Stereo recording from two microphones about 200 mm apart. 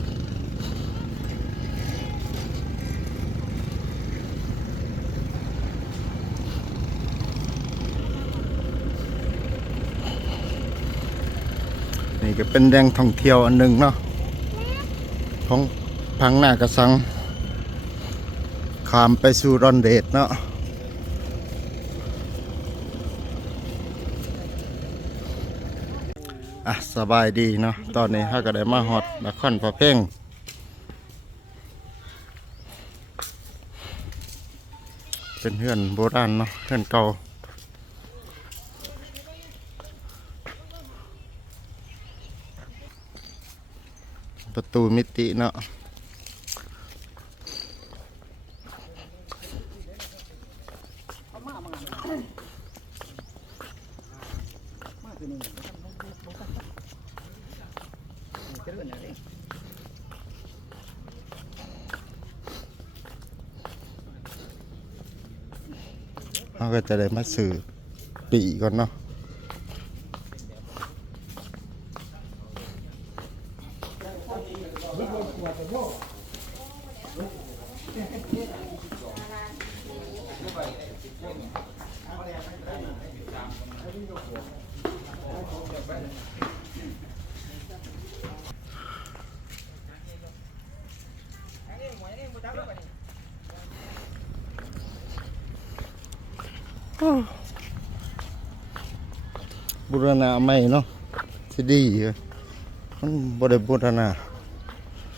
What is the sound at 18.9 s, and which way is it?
A man's voice, 15° right (ahead or behind).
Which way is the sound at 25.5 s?
55° left (ahead or behind).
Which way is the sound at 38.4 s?
35° right (ahead or behind).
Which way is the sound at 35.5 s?
5° right (ahead or behind).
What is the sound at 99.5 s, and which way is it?
A man's voice, 30° right (ahead or behind).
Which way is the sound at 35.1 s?
10° right (ahead or behind).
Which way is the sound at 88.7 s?
5° right (ahead or behind).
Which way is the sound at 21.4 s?
55° left (ahead or behind).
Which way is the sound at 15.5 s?
25° right (ahead or behind).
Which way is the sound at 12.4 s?
10° right (ahead or behind).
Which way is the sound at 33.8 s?
5° right (ahead or behind).